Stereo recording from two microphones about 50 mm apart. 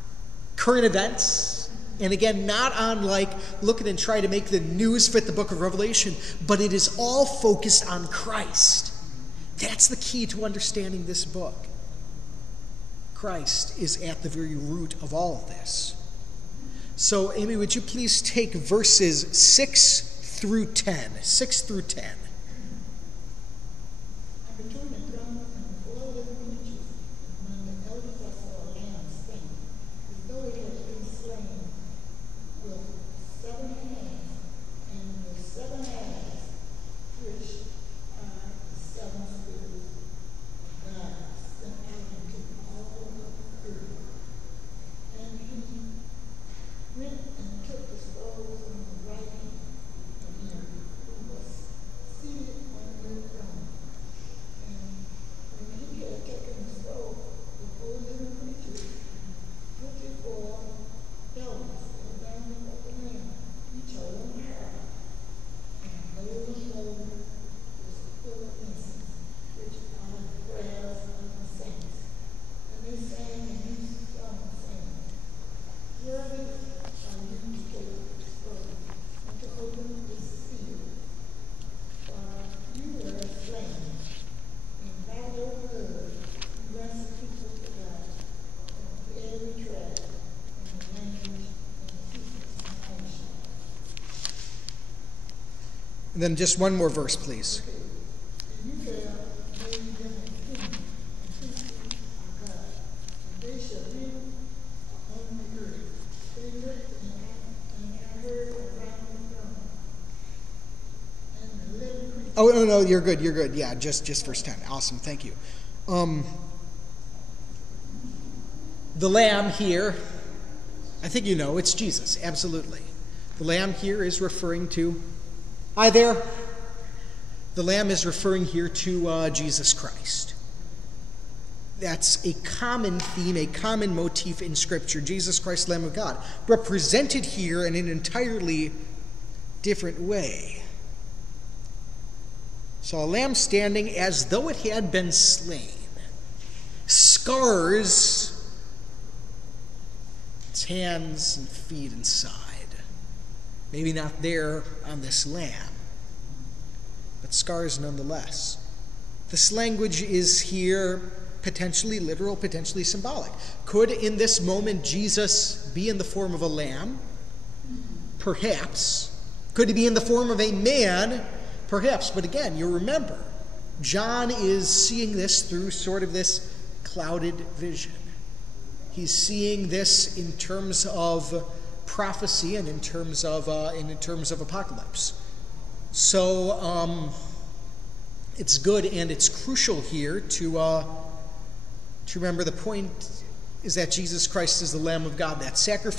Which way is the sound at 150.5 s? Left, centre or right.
Centre.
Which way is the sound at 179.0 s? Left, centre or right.
Centre.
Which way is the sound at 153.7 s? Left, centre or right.
Centre.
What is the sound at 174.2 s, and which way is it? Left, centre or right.
A man's voice, centre.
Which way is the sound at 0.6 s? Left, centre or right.
Centre.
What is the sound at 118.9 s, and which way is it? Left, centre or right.
A man's voice, centre.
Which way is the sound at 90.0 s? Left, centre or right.
Right.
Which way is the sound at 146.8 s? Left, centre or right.
Centre.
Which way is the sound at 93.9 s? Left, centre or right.
Right.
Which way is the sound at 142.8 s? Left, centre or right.
Centre.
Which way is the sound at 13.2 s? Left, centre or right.
Centre.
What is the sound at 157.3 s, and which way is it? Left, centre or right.
Speech, centre.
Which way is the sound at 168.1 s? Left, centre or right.
Right.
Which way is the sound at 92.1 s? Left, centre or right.
Right.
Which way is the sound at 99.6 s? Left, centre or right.
Right.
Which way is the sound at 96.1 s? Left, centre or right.
Centre.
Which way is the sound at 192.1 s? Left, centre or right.
Centre.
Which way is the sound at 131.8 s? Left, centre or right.
Centre.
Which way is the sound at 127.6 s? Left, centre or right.
Centre.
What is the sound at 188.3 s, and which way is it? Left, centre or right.
A man's voice, centre.